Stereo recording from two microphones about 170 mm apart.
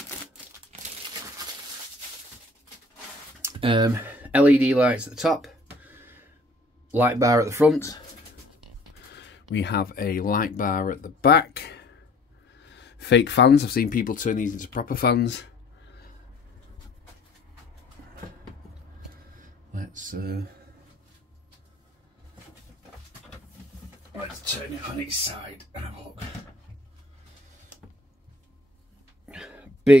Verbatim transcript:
Um, L E D lights at the top, light bar at the front. We have a light bar at the back. Fake fans, I've seen people turn these into proper fans. Let's uh, let's turn it on its side and have a look. Big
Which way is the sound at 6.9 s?
10° right (ahead or behind).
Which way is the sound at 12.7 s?
90° left.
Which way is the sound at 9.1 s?
90° left.